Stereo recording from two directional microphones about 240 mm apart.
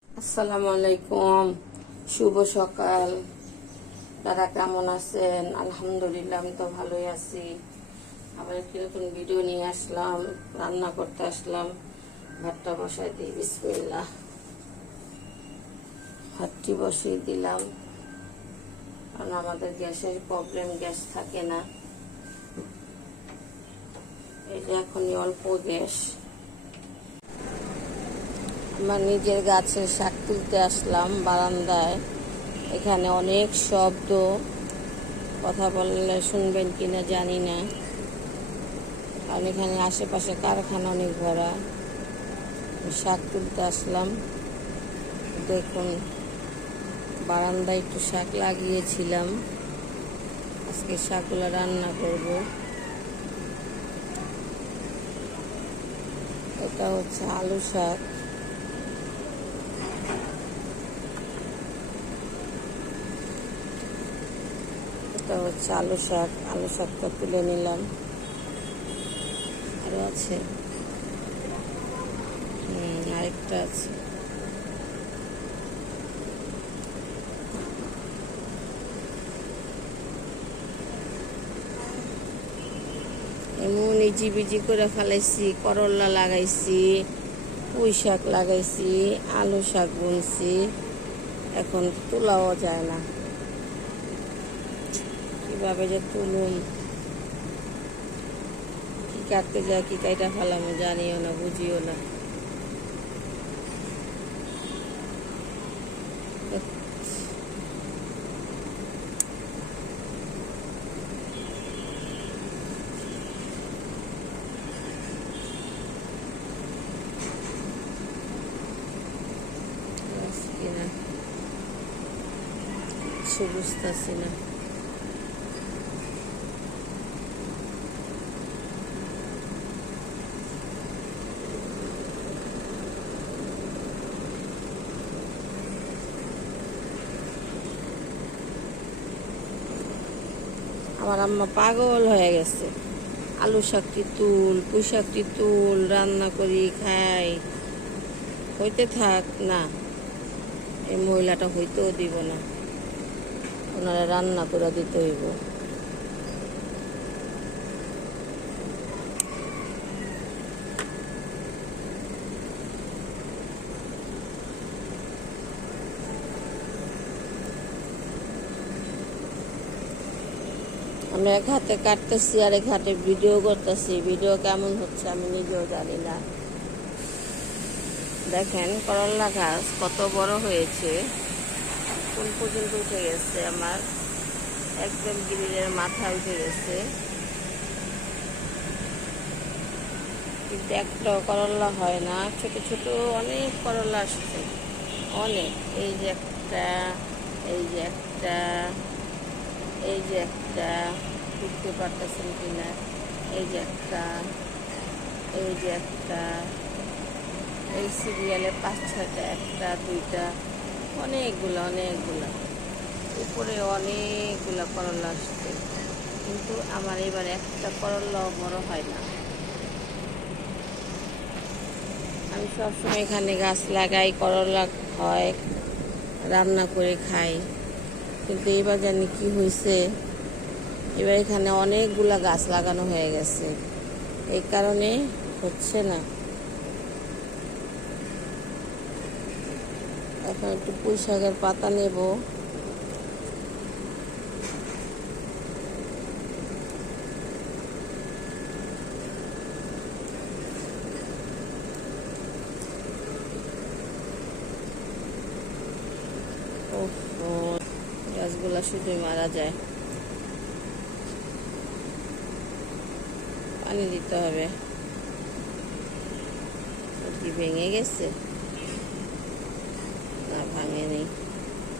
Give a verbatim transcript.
আসসালামু আলাইকুম, শুভ সকাল। দাদা কেমন আছেন? আলহামদুলিল্লাহ আমি তো ভালোই আছি। আবার একটি নতুন ভিডিও নিয়ে আসলাম, রান্না করতে আসলাম। ভাতটা বসাই দিই, বিসমিল্লাহ। ভাতটি বসিয়ে দিলাম, কারণ আমাদের গ্যাসের প্রবলেম, গ্যাস থাকে না। এটা এখনই অল্প গ্যাস। আমার নিজের গাছের শাক তুলতে আসলাম বারান্দায়। এখানে অনেক শব্দ, কথা বললে শুনবেন কিনা জানি না, কারণ এখানে আশেপাশে কারখানা অনেক ভরা। শাক তুলতে আসলাম। দেখুন, বারান্দায় একটু শাক লাগিয়েছিলাম, আজকে শাকগুলো রান্না করব। এটা হচ্ছে আলু শাক। এটা হচ্ছে আলু শাক। আলু শাকটা তুলে নিলাম। আরো আছে, হম আরেকটা আছে। এমন ইজি বিজি করে ফেলাইছি। করলা লাগাইছি, পুঁই শাক লাগাইছি, আলু শাক বুনছি, এখন তোলাও যায় না। কিভাবে যে তুলুন, কি কাটতে যায়, কি কাইটা ফেলামো জানিও না, বুঝিও না। কিছু বুঝতেছি না। আমার আম্মা পাগল হয়ে গেছে। আলু শাকটি তুল, পুঁই শাকটি তুল, রান্না করি খাই, হইতে থাক না। এই মহিলাটা হইতেও দিব না, ওনারা রান্না করে দিতে হইব। আমি এক হাতে কাটতেছি আর এক হাতে ভিডিও করতেছি। ভিডিও কেমন হচ্ছে আমি নিজেও জানি না। দেখেন করলা গাছ কত বড় হয়েছে, কোন পর্যন্ত উঠে গেছে। আমার একদম গ্রিলের মাথা উঠে গেছে, কিন্তু একটা করলা হয় না। ছোট ছোট অনেক করলা আসছে, অনেক। এই যে একটা, এই যে একটা, এই যে একটা, বুঝতে পারতেছেন কিনা, এই যে একটা, এই যে একটা, এই সিরিয়ালে পাঁচ ছয়টা, একটা দুইটা, অনেকগুলো অনেকগুলো উপরে অনেকগুলো করলা আসছে, কিন্তু আমার এবার একটা করলাও বড় হয় না। আমি সবসময় এখানে গাছ লাগাই, করলা হয়, রান্না করে খাই, কিন্তু এবার জানি কি হয়েছে। এবার এখানে অনেকগুলা গাছ লাগানো হয়ে গেছে, এই কারণে হচ্ছে না। এখন একটু পুঁই শাকের পাতা নেব। গাছগুলা শুধু মারা যায়, পানি দিতে হবে। ভেঙে গেছে না, ভাঙেনি।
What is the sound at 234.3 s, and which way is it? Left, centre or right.
Speech, centre.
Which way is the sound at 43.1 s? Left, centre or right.
Centre.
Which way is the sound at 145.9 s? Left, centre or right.
Right.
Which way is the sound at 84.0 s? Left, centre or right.
Right.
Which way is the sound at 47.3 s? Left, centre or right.
Centre.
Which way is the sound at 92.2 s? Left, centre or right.
Centre.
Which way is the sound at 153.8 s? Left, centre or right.
Centre.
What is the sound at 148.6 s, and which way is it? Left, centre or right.
Speech, right.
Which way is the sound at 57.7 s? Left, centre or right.
Centre.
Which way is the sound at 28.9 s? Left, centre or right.
Centre.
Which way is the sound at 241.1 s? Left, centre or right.
Centre.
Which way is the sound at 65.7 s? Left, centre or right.
Centre.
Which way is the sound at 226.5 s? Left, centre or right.
Right.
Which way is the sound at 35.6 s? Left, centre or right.
Right.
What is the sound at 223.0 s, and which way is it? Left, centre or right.
Speech, centre.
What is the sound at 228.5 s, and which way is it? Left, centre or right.
Speech, centre.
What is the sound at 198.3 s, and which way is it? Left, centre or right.
Speech, centre.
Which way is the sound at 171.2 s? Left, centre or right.
Centre.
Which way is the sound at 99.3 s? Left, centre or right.
Right.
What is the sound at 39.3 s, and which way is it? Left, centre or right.
Speech, right.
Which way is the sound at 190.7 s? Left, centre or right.
Centre.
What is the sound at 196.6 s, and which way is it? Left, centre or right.
Speech, centre.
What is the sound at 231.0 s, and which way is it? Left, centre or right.
Speech, centre.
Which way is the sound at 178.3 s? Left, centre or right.
Centre.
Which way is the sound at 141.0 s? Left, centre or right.
Right.